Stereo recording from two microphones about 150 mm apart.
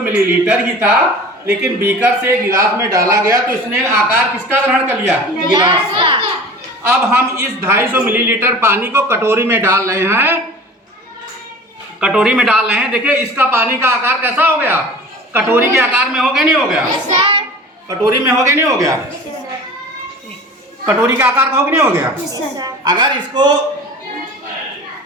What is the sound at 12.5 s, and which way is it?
A woman's voice, 10° right (ahead or behind).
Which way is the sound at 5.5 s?
30° right (ahead or behind).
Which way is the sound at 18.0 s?
25° right (ahead or behind).